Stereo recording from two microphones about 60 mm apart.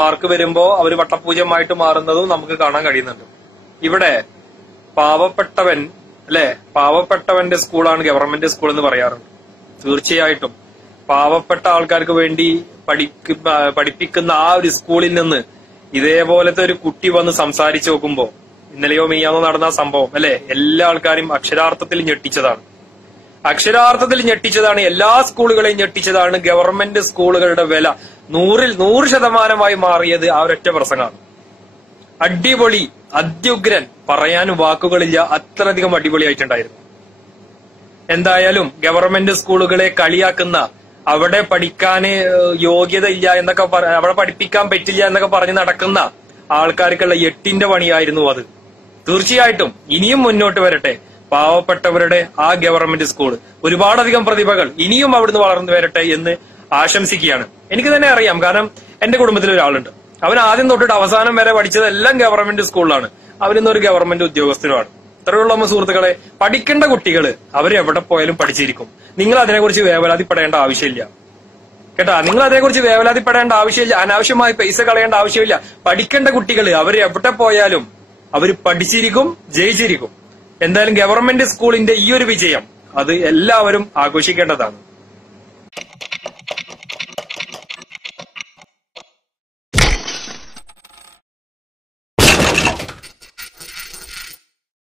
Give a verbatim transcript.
Mark വരുമ്പോ അവർ വട്ടപൂജ്യമായിട്ട് മാറുന്നതും നമുക്ക് കാണാൻ കഴിയുന്നുണ്ട്. ഇവിടെ പാവപ്പെട്ടവൻ അല്ലെ, പാവപ്പെട്ടവന്റെ സ്കൂളാണ് ഗവൺമെന്റ് സ്കൂൾ എന്ന് പറയാറുണ്ട്. തീർച്ചയായിട്ടും പാവപ്പെട്ട ആൾക്കാർക്ക് വേണ്ടി പഠിക്ക പഠിപ്പിക്കുന്ന ആ ഒരു സ്കൂളിൽ നിന്ന് ഇതേപോലത്തെ ഒരു കുട്ടി വന്ന് സംസാരിച്ചു നോക്കുമ്പോ, ഇന്നലെയോ മെയ്യാന്നോ നടന്ന സംഭവം അല്ലെ, എല്ലാ ആൾക്കാരും അക്ഷരാർത്ഥത്തിൽ ഞെട്ടിച്ചതാണ്. അക്ഷരാർത്ഥത്തിൽ ഞെട്ടിച്ചതാണ്, എല്ലാ സ്കൂളുകളെയും ഞെട്ടിച്ചതാണ്. ഗവൺമെന്റ് സ്കൂളുകളുടെ വില നൂറിൽ നൂറ് ശതമാനമായി മാറിയത് ആ ഒരൊറ്റ പ്രസംഗമാണ്. അടിപൊളി, അത്യുഗ്രൻ, പറയാനും വാക്കുകളില്ല, അത്രയധികം അടിപൊളിയായിട്ടുണ്ടായിരുന്നു. എന്തായാലും ഗവൺമെന്റ് സ്കൂളുകളെ കളിയാക്കുന്ന, അവിടെ പഠിക്കാന് യോഗ്യത ഇല്ല എന്നൊക്കെ അവിടെ പഠിപ്പിക്കാൻ പറ്റില്ല എന്നൊക്കെ പറഞ്ഞ് നടക്കുന്ന ആൾക്കാർക്കുള്ള എട്ടിന്റെ പണിയായിരുന്നു അത്. തീർച്ചയായിട്ടും ഇനിയും മുന്നോട്ട് വരട്ടെ പാവപ്പെട്ടവരുടെ ആ ഗവൺമെന്റ് സ്കൂൾ, ഒരുപാടധികം പ്രതിഭകൾ ഇനിയും അവിടുന്ന് വളർന്നു വരട്ടെ എന്ന് ആശംസിക്കുകയാണ്. എനിക്ക് തന്നെ അറിയാം, കാരണം എന്റെ കുടുംബത്തിൽ ഒരാളുണ്ട്. അവൻ ആദ്യം തൊട്ടിട്ട് അവസാനം വരെ പഠിച്ചതെല്ലാം ഗവൺമെന്റ് സ്കൂളിലാണ്. അവരിന്നൊരു ഗവൺമെന്റ് ഉദ്യോഗസ്ഥനുമാണ്. ഇത്രയുള്ള സുഹൃത്തുക്കളെ, പഠിക്കേണ്ട കുട്ടികള് അവർ എവിടെ പോയാലും പഠിച്ചിരിക്കും. നിങ്ങൾ അതിനെക്കുറിച്ച് വേവലാതിപ്പെടേണ്ട ആവശ്യമില്ല കേട്ടാ. നിങ്ങൾ അതിനെക്കുറിച്ച് വേവലാതിപ്പെടേണ്ട ആവശ്യമില്ല, അനാവശ്യമായി പൈസ കളയേണ്ട ആവശ്യമില്ല. പഠിക്കേണ്ട കുട്ടികള് അവർ എവിടെ പോയാലും അവർ പഠിച്ചിരിക്കും, ജയിച്ചിരിക്കും. എന്തായാലും ഗവൺമെന്റ് സ്കൂളിന്റെ ഈ ഒരു വിജയം അത് എല്ലാവരും ആഘോഷിക്കേണ്ടതാണ്.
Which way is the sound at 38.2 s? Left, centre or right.
Right.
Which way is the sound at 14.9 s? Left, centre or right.
Right.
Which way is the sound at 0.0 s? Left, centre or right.
Right.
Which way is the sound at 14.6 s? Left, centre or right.
Right.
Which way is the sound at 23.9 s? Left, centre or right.
Right.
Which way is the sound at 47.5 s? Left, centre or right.
Right.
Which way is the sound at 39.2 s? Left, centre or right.
Right.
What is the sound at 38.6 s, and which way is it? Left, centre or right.
A man's voice, centre.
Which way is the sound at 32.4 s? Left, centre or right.
Right.